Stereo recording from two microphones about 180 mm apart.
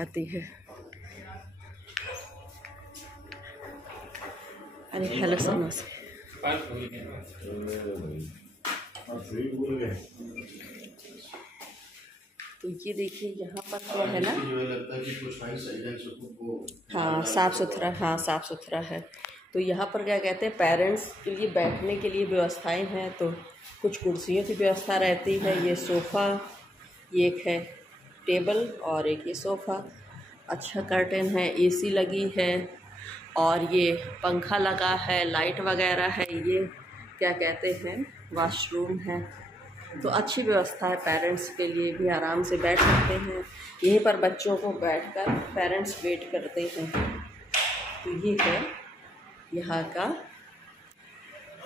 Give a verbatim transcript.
आती है। अरे हेलो समोसे तो ये देखिए यहाँ पर क्या है ना, हाँ साफ़ सुथरा, हाँ साफ़ सुथरा है। तो यहाँ पर क्या कहते हैं, पेरेंट्स के लिए बैठने के लिए व्यवस्थाएं हैं। तो कुछ कुर्सियों की व्यवस्था रहती है, ये सोफ़ा, ये एक है टेबल और एक ये सोफ़ा। अच्छा कर्टन है, एसी लगी है और ये पंखा लगा है, लाइट वगैरह है। ये क्या कहते हैं, वॉशरूम है। तो अच्छी व्यवस्था है, पेरेंट्स के लिए भी आराम से बैठ सकते हैं। यहीं पर बच्चों को बैठकर पेरेंट्स वेट करते हैं। तो ये है यहाँ का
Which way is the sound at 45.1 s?
5° left (ahead or behind).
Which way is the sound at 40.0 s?
30° right (ahead or behind).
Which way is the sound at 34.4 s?
5° left (ahead or behind).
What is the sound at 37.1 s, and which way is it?
A woman's voice, 15° right (ahead or behind).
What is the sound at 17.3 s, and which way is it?
A woman's voice, 20° right (ahead or behind).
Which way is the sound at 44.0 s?
15° left (ahead or behind).